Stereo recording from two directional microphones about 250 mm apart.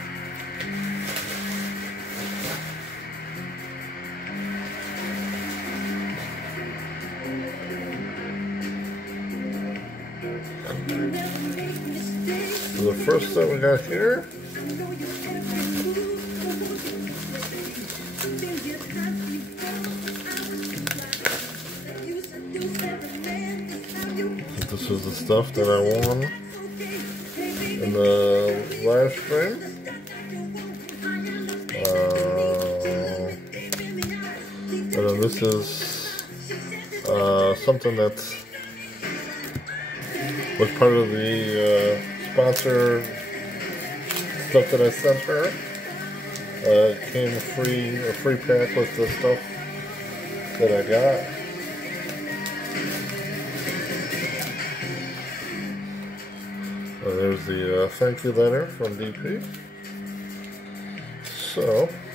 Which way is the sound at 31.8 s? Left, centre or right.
Centre.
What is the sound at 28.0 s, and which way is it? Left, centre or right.
Speech, centre.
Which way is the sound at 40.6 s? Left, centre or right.
Centre.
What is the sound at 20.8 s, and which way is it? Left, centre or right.
Music, centre.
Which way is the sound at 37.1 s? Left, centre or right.
Centre.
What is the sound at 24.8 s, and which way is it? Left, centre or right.
Speech, centre.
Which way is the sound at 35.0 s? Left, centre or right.
Centre.